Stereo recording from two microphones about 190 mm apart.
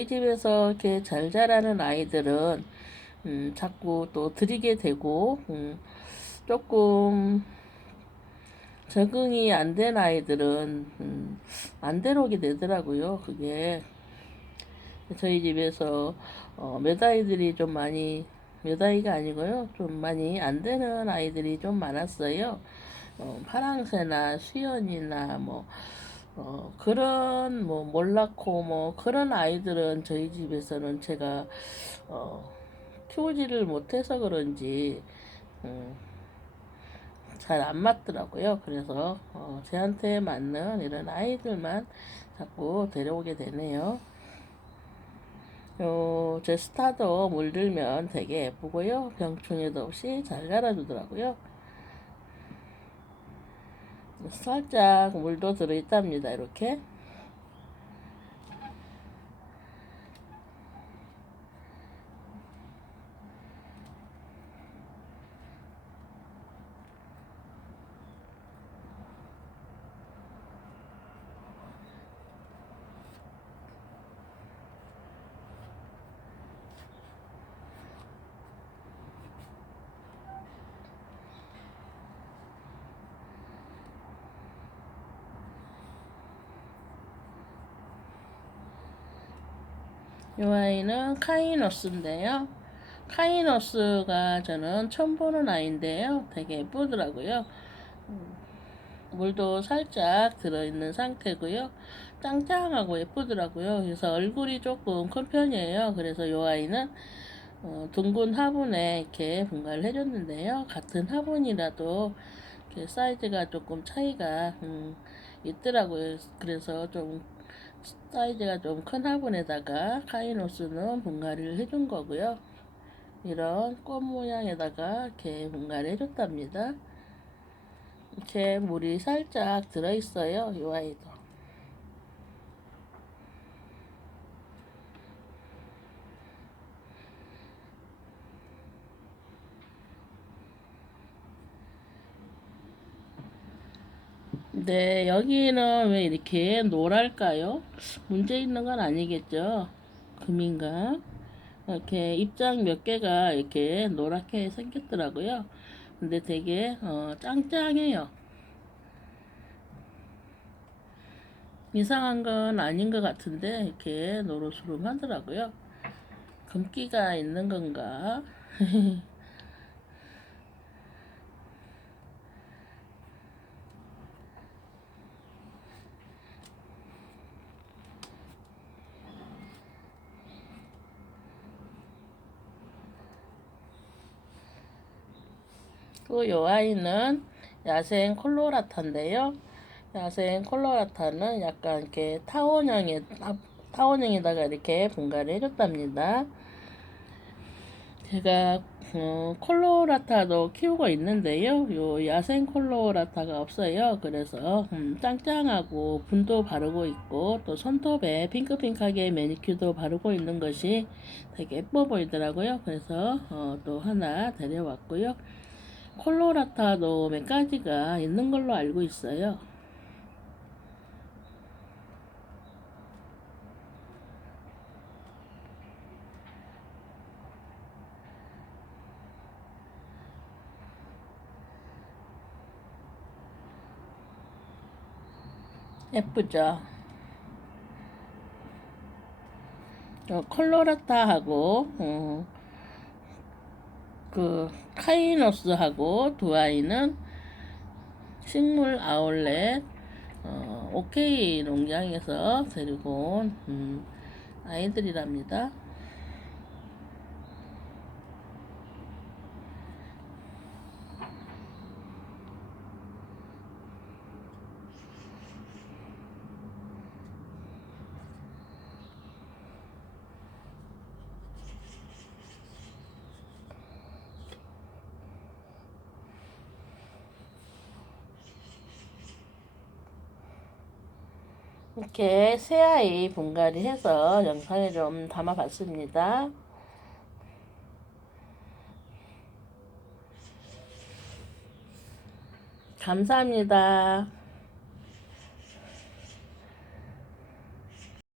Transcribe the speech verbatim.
이 집에서 이렇게 잘 자라는 아이들은 음, 자꾸 또 드리게 되고 음, 조금 적응이 안 된 아이들은 음, 안 데려오게 되더라고요. 그게 저희 집에서 어, 몇 아이들이 좀 많이, 몇 아이가 아니고요, 좀 많이 안 되는 아이들이 좀 많았어요. 어, 파랑새나 수연이나 뭐 어, 그런 뭐 몰라코 뭐 그런 아이들은 저희 집에서는 제가 어, 키우지를 못해서 그런지 음, 잘 안 맞더라고요. 그래서 어, 저한테 맞는 이런 아이들만 자꾸 데려오게 되네요. 요, 제 스타도 물들면 되게 예쁘고요. 병충해도 없이 잘 자라주더라고요. 살짝 물도 들어있답니다. 이렇게. 이 아이는 카이노스인데요. 카이노스가 저는 처음 보는 아이인데요. 되게 예쁘더라고요. 물도 살짝 들어있는 상태고요. 짱짱하고 예쁘더라고요. 그래서 얼굴이 조금 큰 편이에요. 그래서 이 아이는 어, 둥근 화분에 이렇게 분갈을 해줬는데요. 같은 화분이라도 이렇게 사이즈가 조금 차이가 음, 있더라고요. 그래서 좀 사이즈가 좀 큰 화분에다가 카이노스는 분갈이를 해준 거고요. 이런 꽃 모양에다가 이렇게 분갈이 해줬답니다. 이렇게 물이 살짝 들어있어요. 이 아이도. 네, 여기는 왜 이렇게 노랄까요? 문제 있는 건 아니겠죠? 금인가? 이렇게 입장 몇 개가 이렇게 노랗게 생겼더라고요. 근데 되게 어, 짱짱해요. 이상한 건 아닌 것 같은데 이렇게 노릇스름 하더라고요. 금기가 있는 건가? 또 요 아이는 야생 콜로라타인데요. 야생 콜로라타는 약간 이렇게 타원형에, 타원형에다가 이렇게 분갈이 해줬답니다. 제가 어, 콜로라타도 키우고 있는데요. 요 야생 콜로라타가 없어요. 그래서 음, 짱짱하고 분도 바르고 있고 또 손톱에 핑크핑크하게 매니큐도 바르고 있는 것이 되게 예뻐 보이더라고요. 그래서 어, 또 하나 데려왔고요. 콜로라타도 몇 가지가 있는 걸로 알고 있어요. 예쁘죠? 어, 콜로라타하고 어, 그 카이노스하고 두 아이는 식물 아울렛 어, 오케이 농장에서 데리고 온 음, 아이들이랍니다. 이렇게 세 아이 분갈이 해서 영상에 좀 담아 봤습니다. 감사합니다.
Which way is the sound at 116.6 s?
5° left (ahead or behind).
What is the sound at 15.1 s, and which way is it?
Speech, 10° left (ahead or behind).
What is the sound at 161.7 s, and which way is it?
A woman's voice, 10° left (ahead or behind).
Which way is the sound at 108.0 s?
5° left (ahead or behind).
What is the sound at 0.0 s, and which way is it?
Speech, 10° left (ahead or behind).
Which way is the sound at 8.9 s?
10° left (ahead or behind).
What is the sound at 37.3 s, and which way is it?
Speech, 15° left (ahead or behind).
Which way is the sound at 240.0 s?
10° left (ahead or behind).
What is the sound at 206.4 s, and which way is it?
Speech, 10° left (ahead or behind).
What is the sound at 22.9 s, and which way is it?
Speech, 10° left (ahead or behind).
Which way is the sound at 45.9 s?
10° left (ahead or behind).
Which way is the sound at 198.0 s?
10° left (ahead or behind).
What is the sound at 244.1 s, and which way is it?
A woman's voice, 10° right (ahead or behind).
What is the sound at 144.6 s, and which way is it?
Speech, 5° left (ahead or behind).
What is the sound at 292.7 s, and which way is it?
Speech, 10° left (ahead or behind).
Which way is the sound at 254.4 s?
10° left (ahead or behind).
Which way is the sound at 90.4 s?
5° left (ahead or behind).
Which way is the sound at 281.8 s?
Centre (ahead or behind).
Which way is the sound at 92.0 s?
5° left (ahead or behind).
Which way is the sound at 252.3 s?
10° left (ahead or behind).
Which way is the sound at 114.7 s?
5° left (ahead or behind).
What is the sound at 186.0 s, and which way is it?
Speech, 5° left (ahead or behind).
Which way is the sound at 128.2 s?
10° left (ahead or behind).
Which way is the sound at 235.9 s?
10° left (ahead or behind).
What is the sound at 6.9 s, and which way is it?
Speech, 10° left (ahead or behind).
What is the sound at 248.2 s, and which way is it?
Speech, 10° left (ahead or behind).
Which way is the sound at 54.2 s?
10° left (ahead or behind).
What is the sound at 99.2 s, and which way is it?
A woman's voice, 5° left (ahead or behind).